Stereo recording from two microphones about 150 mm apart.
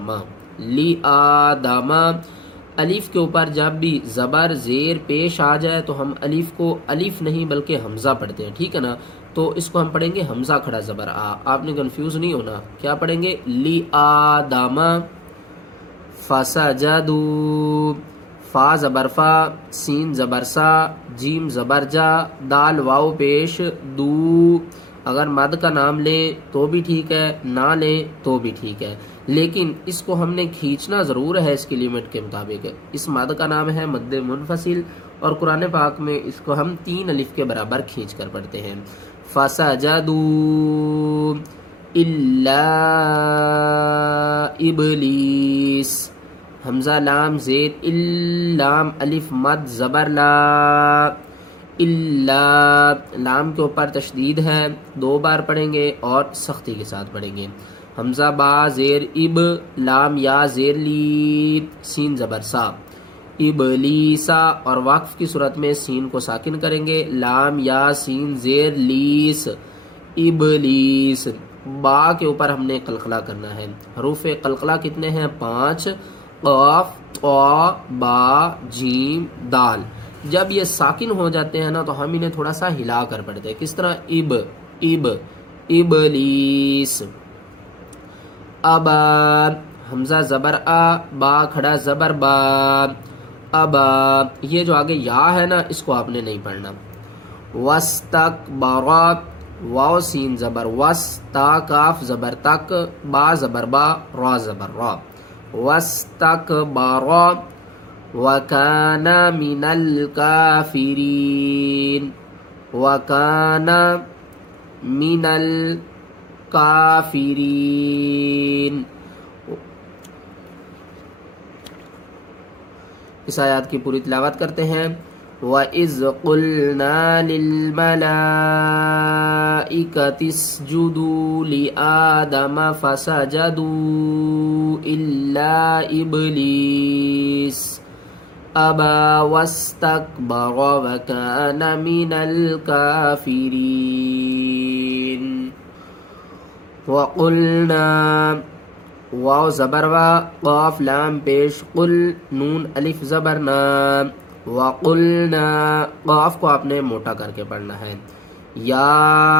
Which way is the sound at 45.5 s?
25° left (ahead or behind).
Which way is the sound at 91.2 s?
30° left (ahead or behind).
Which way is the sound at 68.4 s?
25° left (ahead or behind).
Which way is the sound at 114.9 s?
25° left (ahead or behind).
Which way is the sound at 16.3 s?
20° left (ahead or behind).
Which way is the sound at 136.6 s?
30° left (ahead or behind).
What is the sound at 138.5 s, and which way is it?
Speech, 25° left (ahead or behind).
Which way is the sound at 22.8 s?
25° left (ahead or behind).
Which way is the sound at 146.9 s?
20° left (ahead or behind).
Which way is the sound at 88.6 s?
30° left (ahead or behind).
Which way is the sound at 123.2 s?
25° left (ahead or behind).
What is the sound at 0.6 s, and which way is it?
Speech, 30° left (ahead or behind).